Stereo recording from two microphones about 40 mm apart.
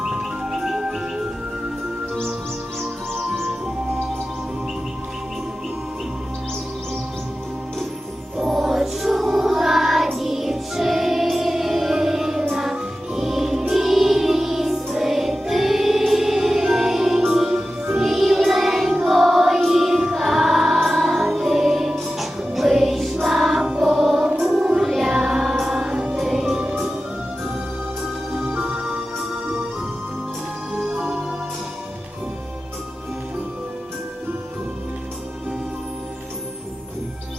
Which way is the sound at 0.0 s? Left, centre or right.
Centre.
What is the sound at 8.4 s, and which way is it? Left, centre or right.
Music, centre.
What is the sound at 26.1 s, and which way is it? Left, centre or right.
Music, centre.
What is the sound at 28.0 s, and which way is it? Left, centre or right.
Music, centre.